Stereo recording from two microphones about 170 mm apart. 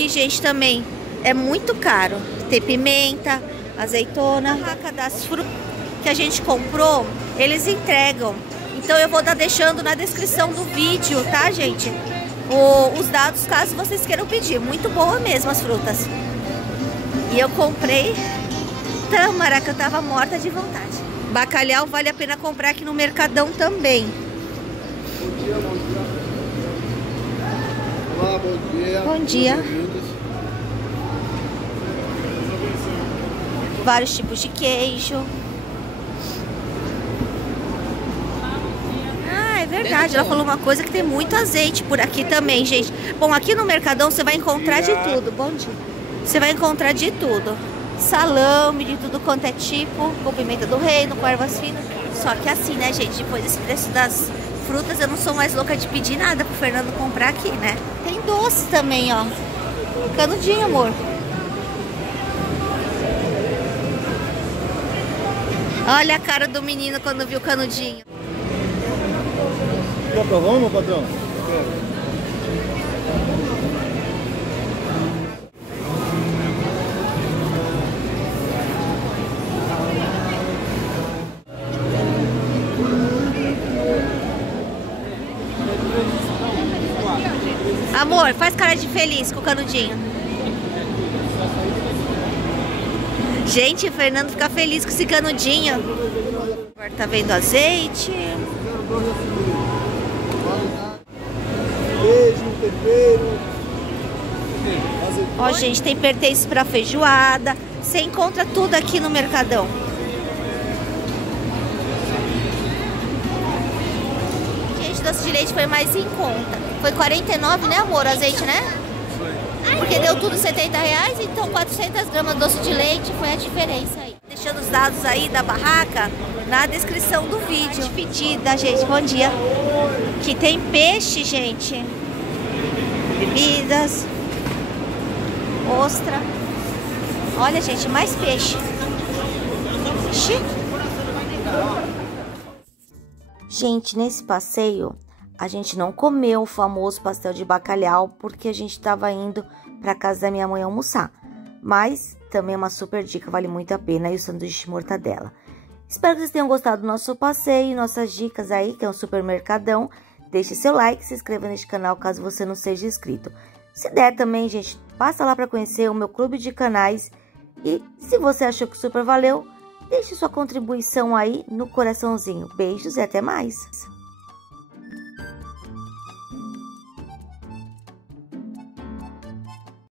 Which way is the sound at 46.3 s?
5° right (ahead or behind).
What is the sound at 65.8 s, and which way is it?
Speech, 10° left (ahead or behind).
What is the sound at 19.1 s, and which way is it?
A woman's voice, 5° left (ahead or behind).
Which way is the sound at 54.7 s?
5° left (ahead or behind).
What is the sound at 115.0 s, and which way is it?
Speech, 15° left (ahead or behind).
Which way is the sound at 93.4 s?
Centre (ahead or behind).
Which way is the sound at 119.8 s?
20° left (ahead or behind).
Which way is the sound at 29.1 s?
25° left (ahead or behind).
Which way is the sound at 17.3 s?
Centre (ahead or behind).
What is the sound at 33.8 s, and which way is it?
A woman's voice, 15° left (ahead or behind).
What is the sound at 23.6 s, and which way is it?
A woman's voice, 20° left (ahead or behind).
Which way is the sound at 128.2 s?
Centre (ahead or behind).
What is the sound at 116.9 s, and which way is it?
Speech, 20° left (ahead or behind).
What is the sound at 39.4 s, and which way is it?
Speech, 5° right (ahead or behind).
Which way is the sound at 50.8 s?
5° right (ahead or behind).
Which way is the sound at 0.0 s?
5° right (ahead or behind).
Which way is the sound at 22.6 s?
5° left (ahead or behind).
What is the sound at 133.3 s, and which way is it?
Speech, 20° left (ahead or behind).